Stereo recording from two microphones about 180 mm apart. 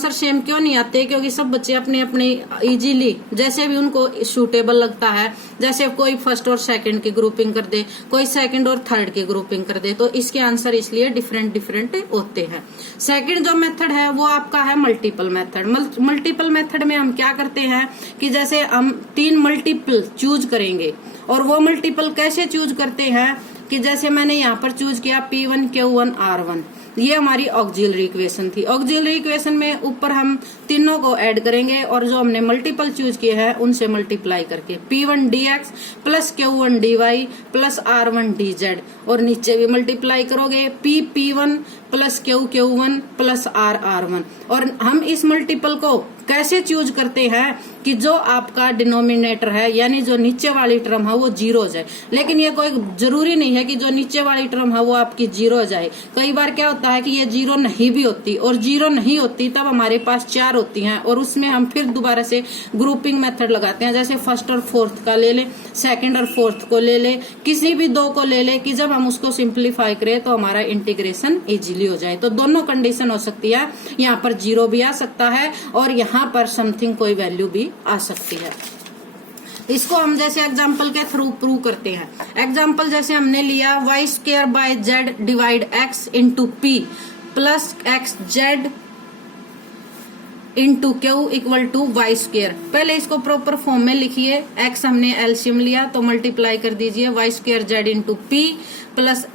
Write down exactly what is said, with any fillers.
Sir same क्यों नहीं आते? क्योंकि सब बच्चे अपने अपने इजीली जैसे भी उनको सूटेबल लगता है, जैसे कोई फर्स्ट और सेकंड की ग्रुपिंग कर दे, कोई सेकंड और थर्ड की ग्रुपिंग कर दे, तो इसके आंसर इसलिए डिफरेंट डिफरेंट होते हैं। सेकंड जो मेथड है वो आपका है मल्टीपल मेथड। मल्टीपल मेथड में हम क्या करते हैं कि जैसे हम तीन मल्टीपल चूज करेंगे, और वो मल्टीपल कैसे चूज करते हैं कि जैसे मैंने यहाँ पर चूज किया P one Q one are one, ये हमारी ऑक्सिलरी इक्वेशन थी। ऑक्सिलरी इक्वेशन में ऊपर हम तीनों को ऐड करेंगे और जो हमने मल्टीपल चूज किए हैं उनसे मल्टीप्लाई करके P one D x plus Q one D Y plus are one D Z, और नीचे भी मल्टीप्लाई करोगे P P one plus Q Q one plus are are one. और हम इस मल्टीपल को कैसे चूज करते हैं कि जो आपका डिनोमिनेटर है यानी जो नीचे वाली टर्म है वो जीरो जाए। लेकिन ये कोई जरूरी नहीं है कि जो नीचे वाली टर्म है वो आपकी जीरो जाए। कई बार क्या होता है कि ये जीरो नहीं भी होती, और जीरो नहीं होती तब हमारे पास चार होती हैं, और उसमें हम फिर दोबारा से ग्रुपिंग मेथड लगाते हैं। जैसे फर्स्ट और फोर्थ का ले ले, सेकंड और फोर्थ को ले ले, किसी भी दो को ले ले, कि जब हम उसको सिंप्लीफाई करें तो हमारा इंटीग्रेशन इजीली हो जाए। तो दोनों कंडीशन हो सकती है, यहाँ पर जीरो भी आ सकता है और यहाँ पर समथिंग कोई वैल्यू भी आ सकती है। इसको हम जैसे एग्जाम्पल के थ्रू प्रूव करते हैं। एग्जाम्पल जैसे हमने लिया Y square by Z divide x into P plus x Z into Q equal to Y square. पहले इसको प्रॉपर फॉर्म में लिखिए। एक्स हमने एलसीएम लिया तो मल्टीप्लाई कर दीजिए Y square Z into P plus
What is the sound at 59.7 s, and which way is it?
Speech, 40° right (ahead or behind).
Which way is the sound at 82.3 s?
45° right (ahead or behind).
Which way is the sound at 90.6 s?
45° right (ahead or behind).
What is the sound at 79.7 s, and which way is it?
A woman's voice, 40° right (ahead or behind).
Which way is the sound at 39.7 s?
40° right (ahead or behind).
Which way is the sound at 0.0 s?
35° right (ahead or behind).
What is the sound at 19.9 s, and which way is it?
A man's voice, 40° right (ahead or behind).